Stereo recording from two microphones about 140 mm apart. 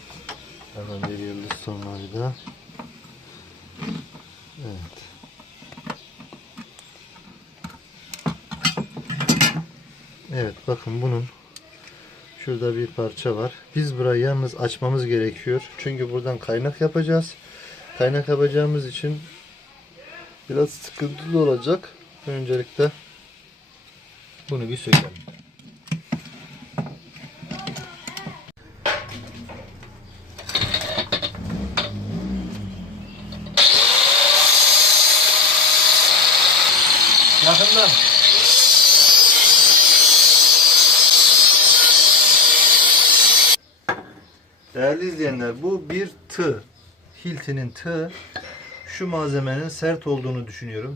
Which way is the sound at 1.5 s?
10° left (ahead or behind).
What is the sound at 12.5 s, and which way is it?
Speech, 20° left (ahead or behind).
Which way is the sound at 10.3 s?
25° left (ahead or behind).